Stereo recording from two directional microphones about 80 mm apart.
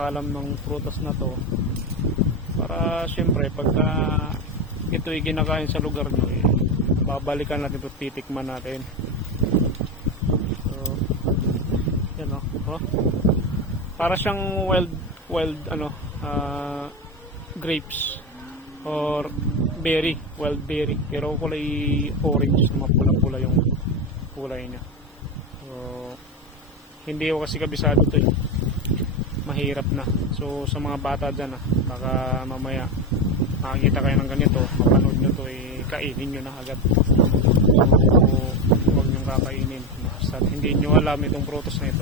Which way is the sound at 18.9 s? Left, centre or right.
Centre.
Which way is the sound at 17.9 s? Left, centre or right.
Left.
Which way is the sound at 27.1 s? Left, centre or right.
Centre.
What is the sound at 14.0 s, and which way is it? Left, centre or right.
Speech, left.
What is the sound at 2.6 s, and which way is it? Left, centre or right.
Speech, centre.